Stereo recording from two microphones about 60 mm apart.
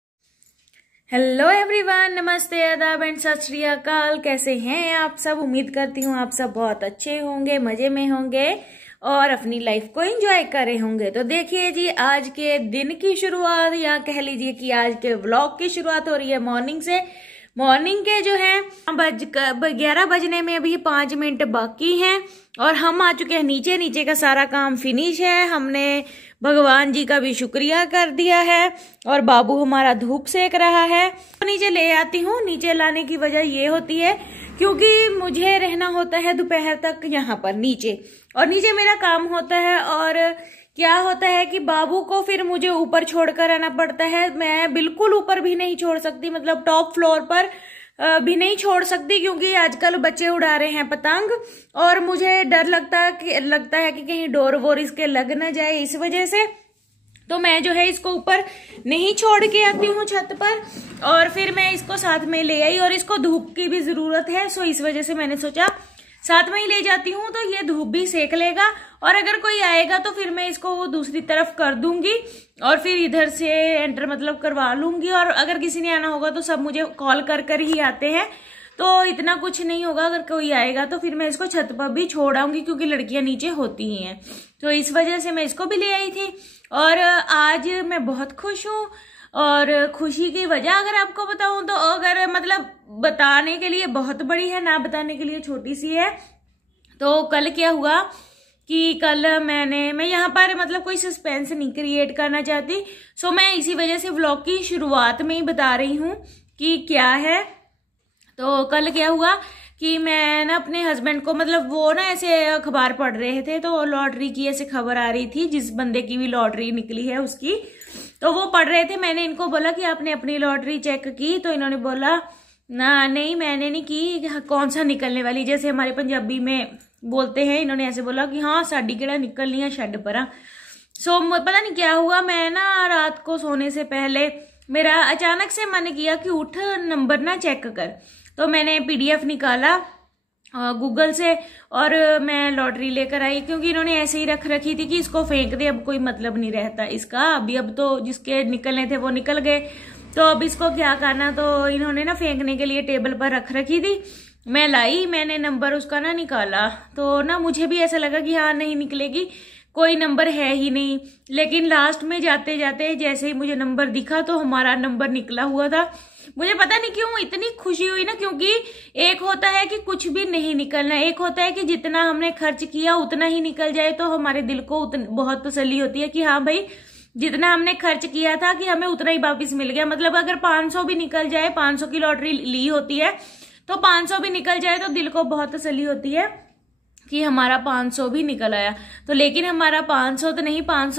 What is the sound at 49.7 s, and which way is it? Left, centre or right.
A woman's voice, left.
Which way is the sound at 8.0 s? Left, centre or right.
Left.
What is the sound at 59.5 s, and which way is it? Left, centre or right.
Speech, centre.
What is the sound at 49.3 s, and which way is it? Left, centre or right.
A woman's voice, left.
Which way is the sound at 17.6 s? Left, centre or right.
Left.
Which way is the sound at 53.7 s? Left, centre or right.
Left.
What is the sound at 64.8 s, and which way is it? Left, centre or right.
A woman's voice, left.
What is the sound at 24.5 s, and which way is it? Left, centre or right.
A woman's voice, left.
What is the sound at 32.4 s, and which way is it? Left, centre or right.
A woman's voice, left.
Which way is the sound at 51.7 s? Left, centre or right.
Left.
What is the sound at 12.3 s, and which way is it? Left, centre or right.
Speech, centre.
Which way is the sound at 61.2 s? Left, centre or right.
Centre.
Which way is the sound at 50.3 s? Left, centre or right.
Left.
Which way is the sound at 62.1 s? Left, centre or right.
Left.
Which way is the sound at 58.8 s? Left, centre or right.
Centre.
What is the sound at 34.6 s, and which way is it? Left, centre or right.
A woman's voice, left.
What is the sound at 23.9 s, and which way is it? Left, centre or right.
Speech, centre.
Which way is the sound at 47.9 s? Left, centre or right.
Left.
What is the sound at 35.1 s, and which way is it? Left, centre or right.
A woman's voice, left.